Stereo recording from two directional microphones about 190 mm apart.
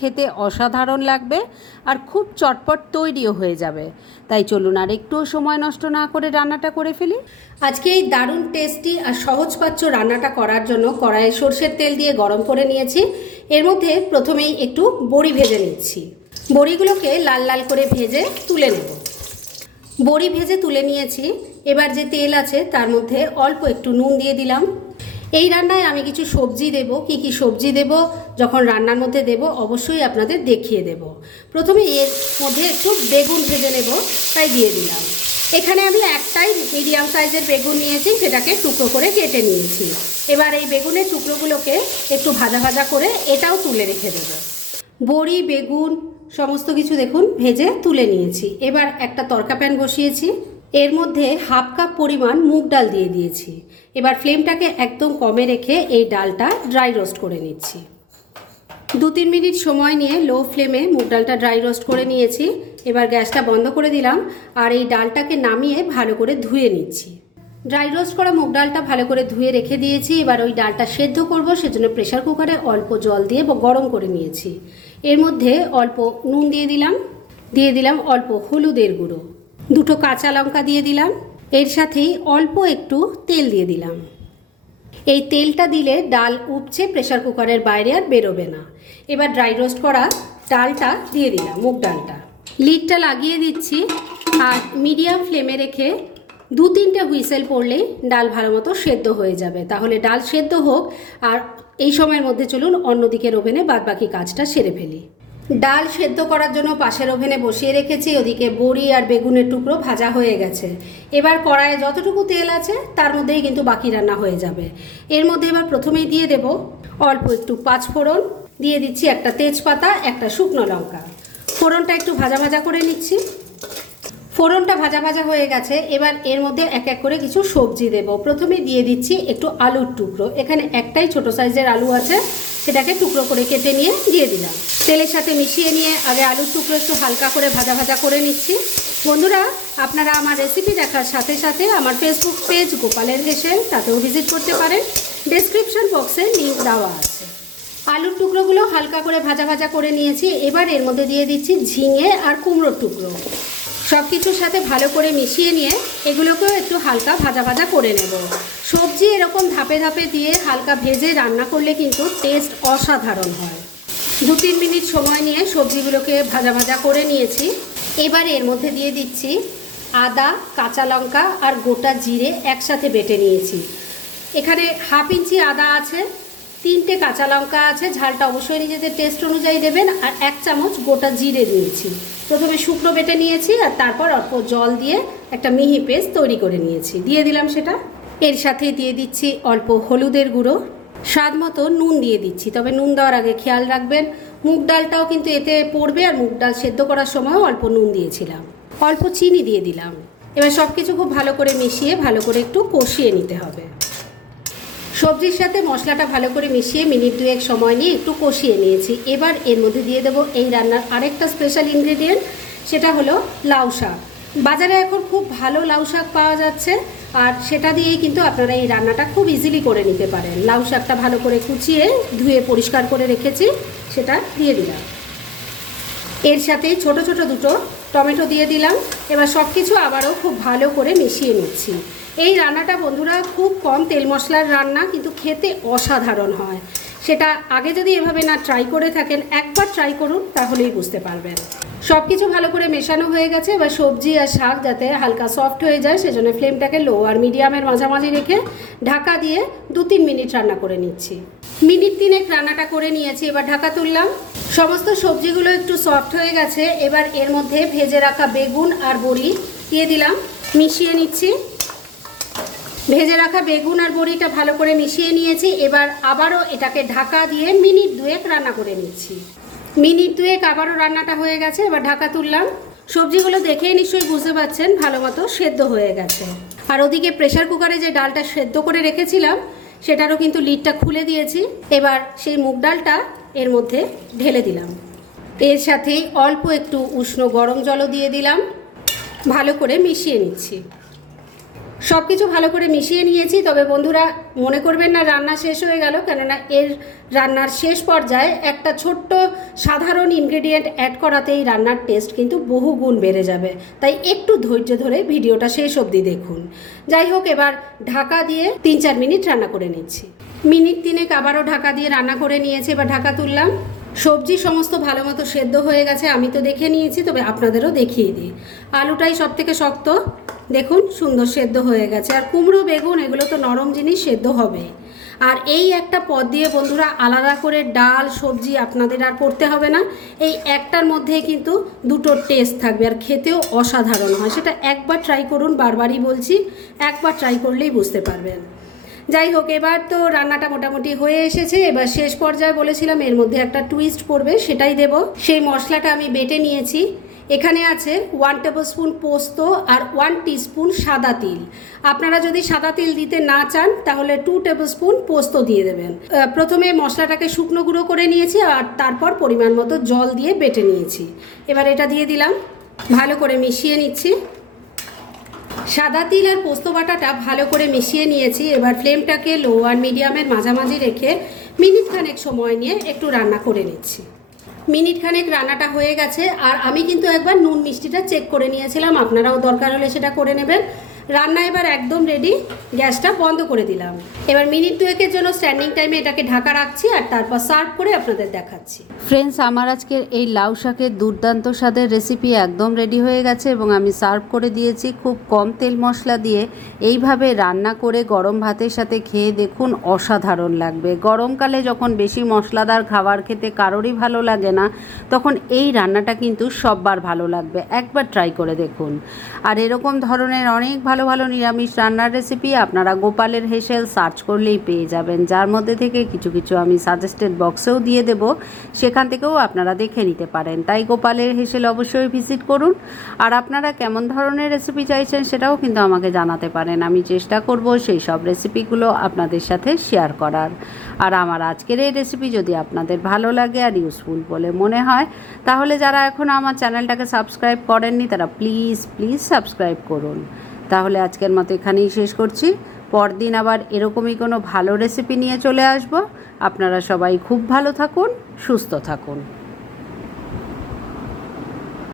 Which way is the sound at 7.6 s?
45° left (ahead or behind).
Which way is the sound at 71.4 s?
40° left (ahead or behind).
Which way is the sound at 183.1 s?
40° left (ahead or behind).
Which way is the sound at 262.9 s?
55° left (ahead or behind).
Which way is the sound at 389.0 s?
25° left (ahead or behind).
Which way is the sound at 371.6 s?
45° left (ahead or behind).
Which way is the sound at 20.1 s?
50° left (ahead or behind).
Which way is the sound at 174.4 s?
45° left (ahead or behind).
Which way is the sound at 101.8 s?
45° left (ahead or behind).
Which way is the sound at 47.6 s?
40° left (ahead or behind).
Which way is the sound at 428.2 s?
10° left (ahead or behind).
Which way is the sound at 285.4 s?
45° left (ahead or behind).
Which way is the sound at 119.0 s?
40° left (ahead or behind).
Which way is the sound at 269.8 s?
45° left (ahead or behind).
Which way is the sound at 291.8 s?
40° left (ahead or behind).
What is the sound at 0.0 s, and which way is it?
A woman's voice, 25° left (ahead or behind).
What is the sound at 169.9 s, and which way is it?
Sizzle, 40° left (ahead or behind).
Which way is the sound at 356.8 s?
45° left (ahead or behind).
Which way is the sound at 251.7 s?
50° left (ahead or behind).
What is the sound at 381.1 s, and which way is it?
A woman's voice, 45° left (ahead or behind).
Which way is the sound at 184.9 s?
45° left (ahead or behind).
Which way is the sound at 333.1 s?
55° left (ahead or behind).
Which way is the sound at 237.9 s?
50° left (ahead or behind).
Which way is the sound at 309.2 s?
45° left (ahead or behind).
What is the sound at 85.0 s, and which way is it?
A woman's voice, 40° left (ahead or behind).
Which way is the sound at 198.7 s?
45° left (ahead or behind).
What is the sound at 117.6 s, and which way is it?
A woman's voice, 45° left (ahead or behind).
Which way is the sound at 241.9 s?
40° left (ahead or behind).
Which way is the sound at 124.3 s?
35° left (ahead or behind).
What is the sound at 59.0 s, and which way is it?
A woman's voice, 50° left (ahead or behind).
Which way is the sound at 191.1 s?
50° left (ahead or behind).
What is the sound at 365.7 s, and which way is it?
A woman's voice, 45° left (ahead or behind).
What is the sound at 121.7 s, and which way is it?
Speech, 45° left (ahead or behind).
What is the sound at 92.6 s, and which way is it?
A woman's voice, 55° left (ahead or behind).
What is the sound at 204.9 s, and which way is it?
A woman's voice, 40° left (ahead or behind).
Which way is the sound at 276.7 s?
50° left (ahead or behind).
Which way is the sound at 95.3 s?
55° left (ahead or behind).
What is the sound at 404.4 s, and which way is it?
A woman's voice, 10° left (ahead or behind).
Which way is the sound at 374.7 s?
40° left (ahead or behind).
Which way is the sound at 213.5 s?
45° left (ahead or behind).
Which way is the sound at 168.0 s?
45° left (ahead or behind).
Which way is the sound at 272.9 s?
60° left (ahead or behind).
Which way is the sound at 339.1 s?
55° left (ahead or behind).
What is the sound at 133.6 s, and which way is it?
A woman's voice, 40° left (ahead or behind).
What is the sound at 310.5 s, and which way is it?
A woman's voice, 45° left (ahead or behind).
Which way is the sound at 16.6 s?
45° left (ahead or behind).